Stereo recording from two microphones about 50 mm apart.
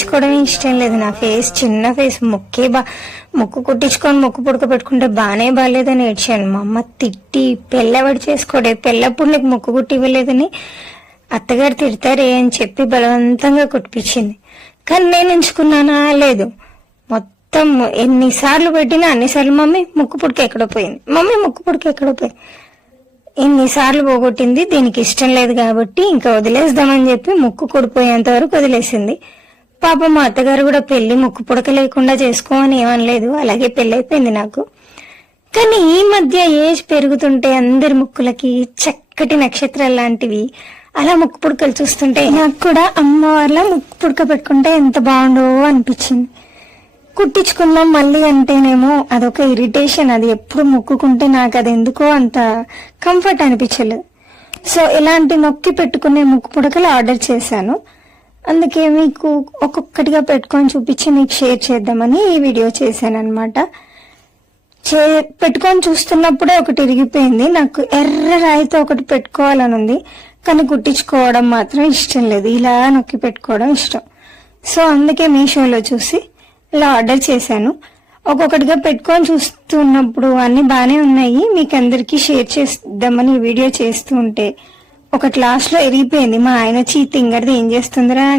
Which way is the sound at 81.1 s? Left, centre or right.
Right.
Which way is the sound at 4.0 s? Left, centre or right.
Centre.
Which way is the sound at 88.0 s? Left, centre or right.
Centre.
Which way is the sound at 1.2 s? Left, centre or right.
Right.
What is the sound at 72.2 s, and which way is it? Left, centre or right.
Speech, centre.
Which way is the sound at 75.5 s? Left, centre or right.
Right.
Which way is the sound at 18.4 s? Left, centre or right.
Centre.